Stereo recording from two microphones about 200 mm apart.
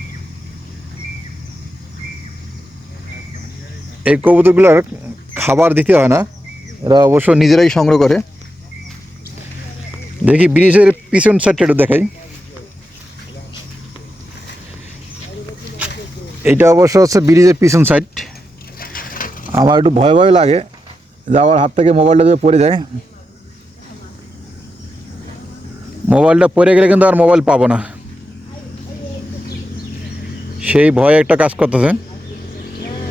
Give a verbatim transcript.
এই কবুতরগুলোর খাবার দিতে হয় না, এরা অবশ্য নিজেরাই সংগ্রহ করে। দেখি ব্রিজের পিছন সাইডটা একটু দেখাই। এইটা অবশ্য হচ্ছে ব্রিজের পিছন সাইড। আমার একটু ভয় ভয় লাগে যে আমার হাত থেকে মোবাইলটা যদি পড়ে যায়, মোবাইলটা পড়ে গেলে কিন্তু আর মোবাইল পাবো না, সেই ভয়ে একটা কাজ করতেছে।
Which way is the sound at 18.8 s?
45° left (ahead or behind).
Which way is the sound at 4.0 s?
5° right (ahead or behind).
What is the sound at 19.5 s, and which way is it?
A man's voice, 15° right (ahead or behind).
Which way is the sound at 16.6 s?
15° right (ahead or behind).